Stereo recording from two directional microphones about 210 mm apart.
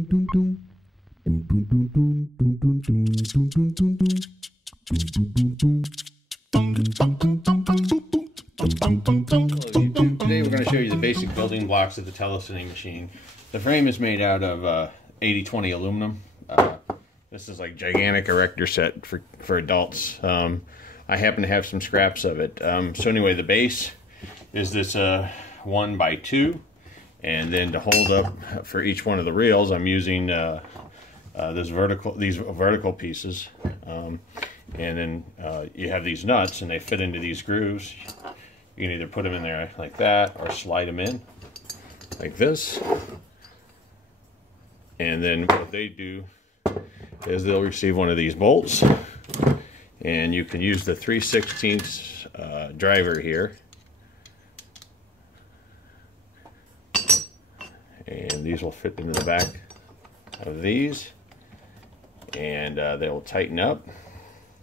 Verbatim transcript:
Today we're going to show you the basic building blocks of the telecine machine. The frame is made out of uh, eighty twenty aluminum. Uh, this is like gigantic erector set for, for adults. Um, I happen to have some scraps of it. Um, so anyway, the base is this uh, one by two. And then to hold up for each one of the rails, I'm using uh, uh, this vertical, these vertical pieces. Um, and then uh, you have these nuts, and they fit into these grooves. You can either put them in there like that, or slide them in like this. And then what they do is they'll receive one of these bolts, and you can use the three sixteenths uh, driver here. And these will fit into the back of these, and uh, they will tighten up.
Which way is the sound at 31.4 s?
35° left (ahead or behind).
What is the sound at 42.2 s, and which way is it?
Speech, 40° left (ahead or behind).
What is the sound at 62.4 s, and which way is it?
Speech, 40° left (ahead or behind).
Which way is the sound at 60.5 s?
40° left (ahead or behind).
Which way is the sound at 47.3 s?
35° left (ahead or behind).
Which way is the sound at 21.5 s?
40° left (ahead or behind).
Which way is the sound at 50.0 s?
45° left (ahead or behind).